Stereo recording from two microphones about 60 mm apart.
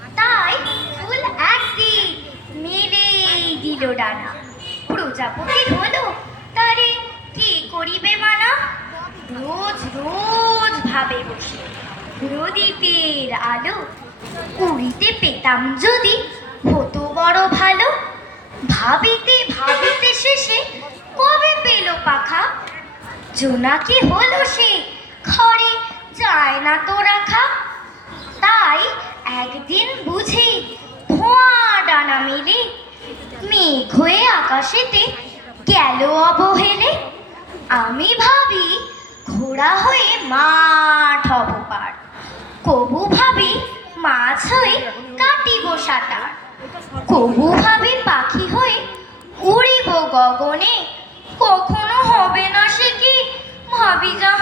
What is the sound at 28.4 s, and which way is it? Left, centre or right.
A woman's voice, left.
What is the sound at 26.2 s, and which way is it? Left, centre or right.
A woman's voice, left.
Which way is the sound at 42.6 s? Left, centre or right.
Left.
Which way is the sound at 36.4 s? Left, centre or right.
Left.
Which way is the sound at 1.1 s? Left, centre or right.
Left.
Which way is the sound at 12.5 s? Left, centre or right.
Left.